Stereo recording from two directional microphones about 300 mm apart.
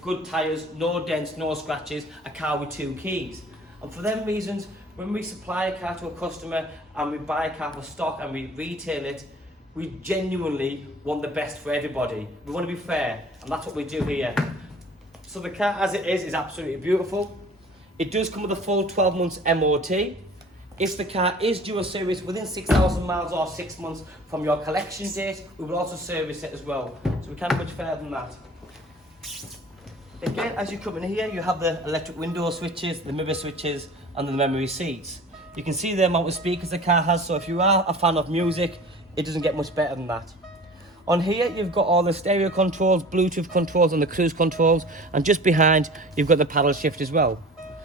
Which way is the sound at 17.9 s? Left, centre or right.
Right.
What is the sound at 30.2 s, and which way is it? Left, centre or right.
A man's voice, centre.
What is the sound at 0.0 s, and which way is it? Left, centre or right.
A man's voice, centre.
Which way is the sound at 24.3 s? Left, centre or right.
Centre.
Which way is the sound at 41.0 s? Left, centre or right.
Centre.